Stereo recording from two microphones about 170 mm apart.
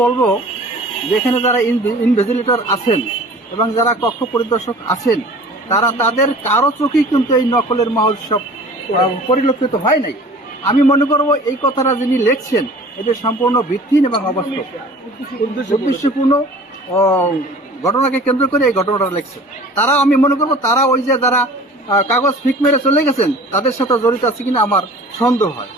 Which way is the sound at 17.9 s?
40° left (ahead or behind).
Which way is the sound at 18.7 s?
15° left (ahead or behind).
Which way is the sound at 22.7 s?
40° left (ahead or behind).